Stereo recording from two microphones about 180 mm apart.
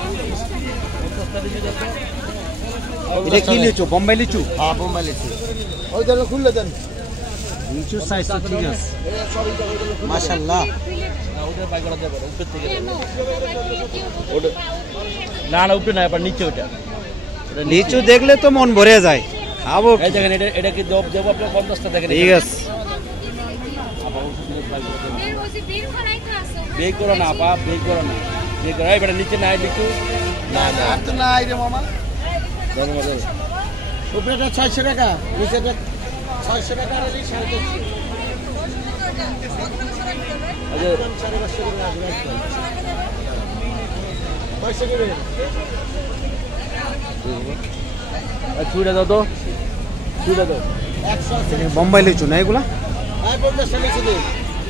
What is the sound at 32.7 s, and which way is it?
Speech, 50° right (ahead or behind).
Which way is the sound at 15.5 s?
10° right (ahead or behind).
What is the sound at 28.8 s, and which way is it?
Speech, 45° right (ahead or behind).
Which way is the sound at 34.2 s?
55° right (ahead or behind).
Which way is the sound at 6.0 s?
35° right (ahead or behind).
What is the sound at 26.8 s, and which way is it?
Speech, 50° right (ahead or behind).